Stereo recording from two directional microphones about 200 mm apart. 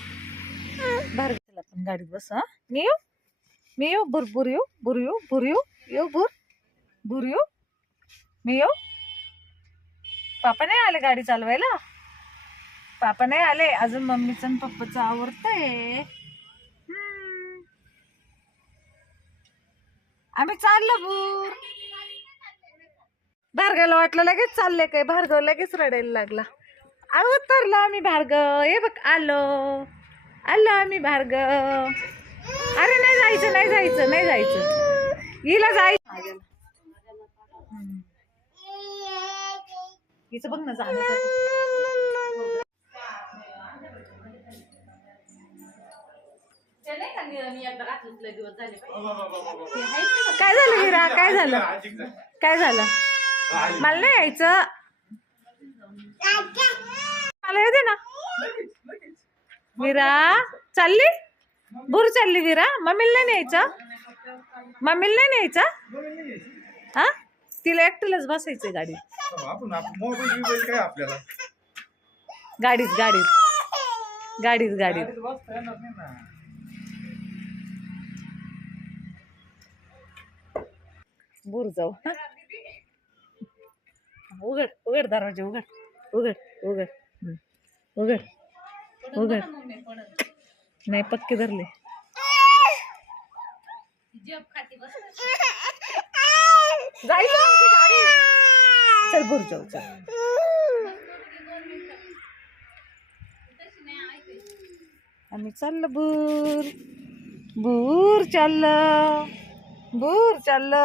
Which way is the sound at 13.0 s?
5° left (ahead or behind).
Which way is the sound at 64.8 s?
5° left (ahead or behind).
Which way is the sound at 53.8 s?
10° left (ahead or behind).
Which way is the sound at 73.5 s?
10° right (ahead or behind).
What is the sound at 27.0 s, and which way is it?
A woman's voice, 15° left (ahead or behind).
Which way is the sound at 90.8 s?
15° left (ahead or behind).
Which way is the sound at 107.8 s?
Centre (ahead or behind).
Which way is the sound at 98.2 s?
15° left (ahead or behind).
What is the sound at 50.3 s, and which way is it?
Speech, 15° left (ahead or behind).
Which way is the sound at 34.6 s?
10° right (ahead or behind).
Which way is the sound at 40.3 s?
15° left (ahead or behind).